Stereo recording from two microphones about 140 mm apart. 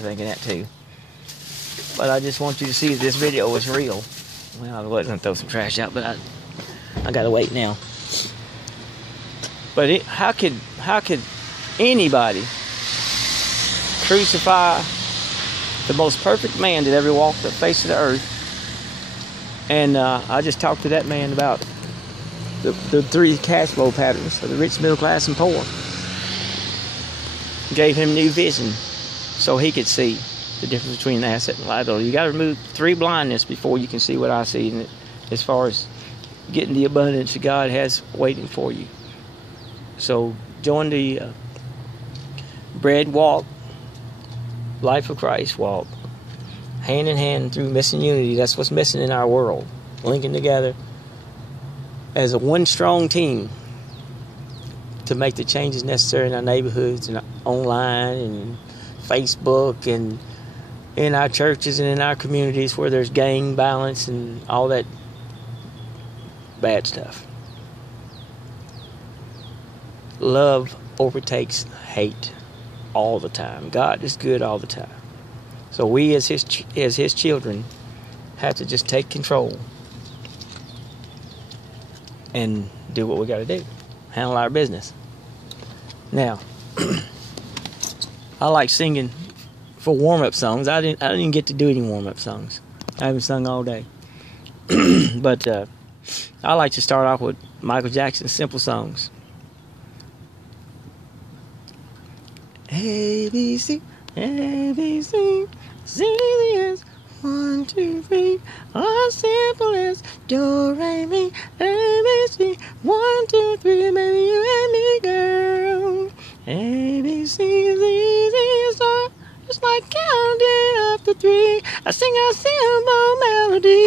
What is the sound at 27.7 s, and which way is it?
Speech, 15° left (ahead or behind).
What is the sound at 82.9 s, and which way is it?
Speech, 10° left (ahead or behind).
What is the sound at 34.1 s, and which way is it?
Speech, centre (ahead or behind).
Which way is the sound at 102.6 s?
10° left (ahead or behind).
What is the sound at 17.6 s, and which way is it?
Speech, 5° left (ahead or behind).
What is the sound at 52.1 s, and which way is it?
Speech, 25° left (ahead or behind).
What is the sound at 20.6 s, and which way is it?
Speech, 15° left (ahead or behind).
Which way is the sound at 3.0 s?
10° left (ahead or behind).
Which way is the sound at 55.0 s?
20° left (ahead or behind).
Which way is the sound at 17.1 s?
10° right (ahead or behind).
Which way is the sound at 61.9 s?
20° left (ahead or behind).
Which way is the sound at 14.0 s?
5° left (ahead or behind).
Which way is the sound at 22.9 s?
25° left (ahead or behind).